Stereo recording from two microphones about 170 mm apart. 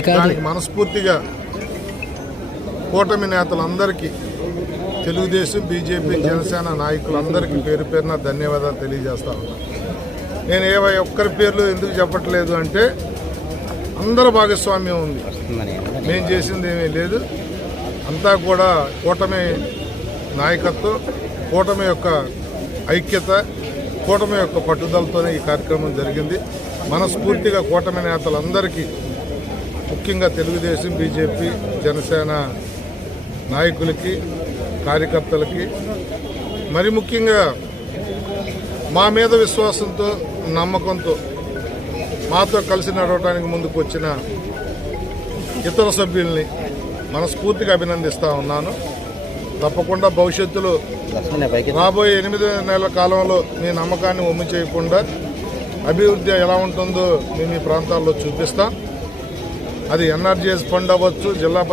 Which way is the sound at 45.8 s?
10° right (ahead or behind).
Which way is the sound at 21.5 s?
5° right (ahead or behind).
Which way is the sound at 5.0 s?
5° right (ahead or behind).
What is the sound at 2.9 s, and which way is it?
A man's voice, centre (ahead or behind).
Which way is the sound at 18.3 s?
10° right (ahead or behind).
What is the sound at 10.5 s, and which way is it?
Speech, 5° right (ahead or behind).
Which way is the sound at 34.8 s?
5° right (ahead or behind).